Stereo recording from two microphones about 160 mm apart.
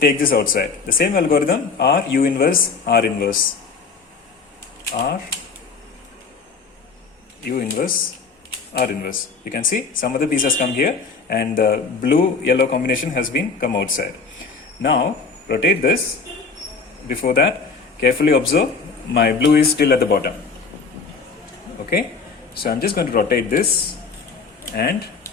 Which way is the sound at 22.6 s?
70° left (ahead or behind).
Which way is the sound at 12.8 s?
60° left (ahead or behind).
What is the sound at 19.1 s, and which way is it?
Speech, 80° left.